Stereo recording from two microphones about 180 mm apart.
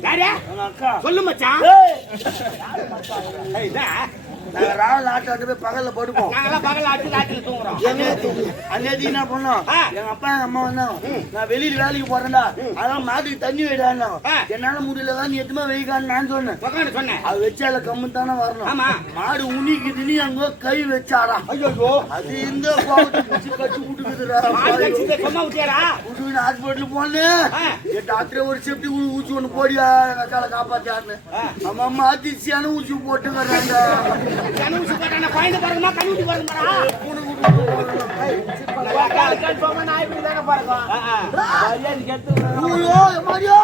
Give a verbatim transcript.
யாரே சொல்லு மச்சான். நாங்க ராவல் ஆட்டு போய் பகல்ல போட்டுப்போம். நாங்கெல்லாம் பகல் ஆட்டு ராத்திரில தூங்குறோம். அன்னைக்கு என்ன பண்ணோம், எங்க அப்பா அம்மா வந்தாங்க, நான் வெளியில வேலைக்கு போறேன்டா, அதான் மாட்டுக்கு தண்ணி வைடான்னா, என்னால முடியலதான் நீ எதுவுமே வைக்கான்னு நான் சொன்னேன் சொன்னேன் அது வச்சால கம்மு தானே வரணும். மாடு உனிக்குதுன்னு அங்க கை வச்சாரா, ஐயோ அது இந்த கட்சி விட்டுக்குதுடா, ஹாஸ்பிட்டல் போனேன். டாக்டர் ஒரு சேஃப்டி ஊசி ஒண்ணு போடியா அக்கால காப்பாத்தாருன்னு அம்மா அம்மா அதிர்ச்சியான ஊசி போட்டுக்கிறாங்க. கனூசி போட்டானே பாயிண்ட் பாருங்கமா, கனூசி பாருங்கடா, மூணு கூட்டு போறோம். நாய் இப்படி தான பாருங்க. மரியாதை கேட்டு ஐயோ மரியாதை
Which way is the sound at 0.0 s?
10° left (ahead or behind).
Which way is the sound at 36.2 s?
15° left (ahead or behind).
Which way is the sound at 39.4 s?
15° right (ahead or behind).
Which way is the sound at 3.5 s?
10° left (ahead or behind).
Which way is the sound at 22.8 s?
60° left (ahead or behind).